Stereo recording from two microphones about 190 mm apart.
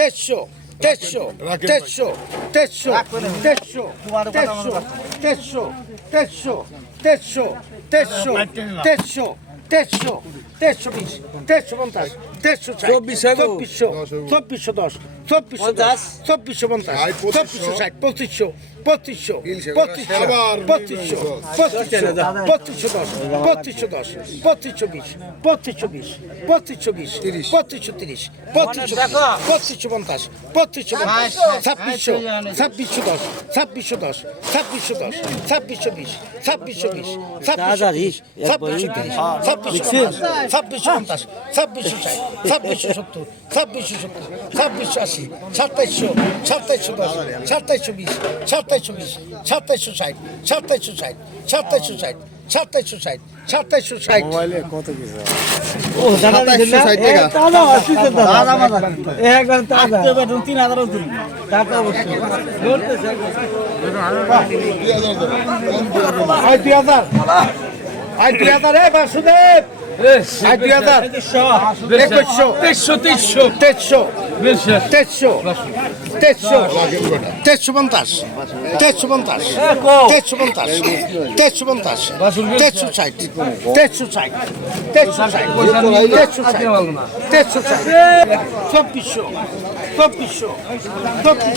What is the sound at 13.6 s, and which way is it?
Speech, 55° right (ahead or behind).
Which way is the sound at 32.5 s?
60° right (ahead or behind).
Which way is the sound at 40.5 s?
40° right (ahead or behind).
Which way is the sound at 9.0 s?
60° right (ahead or behind).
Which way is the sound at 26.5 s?
60° right (ahead or behind).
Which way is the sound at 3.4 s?
50° right (ahead or behind).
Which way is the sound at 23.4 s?
65° right (ahead or behind).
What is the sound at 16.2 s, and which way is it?
Speech, 70° right (ahead or behind).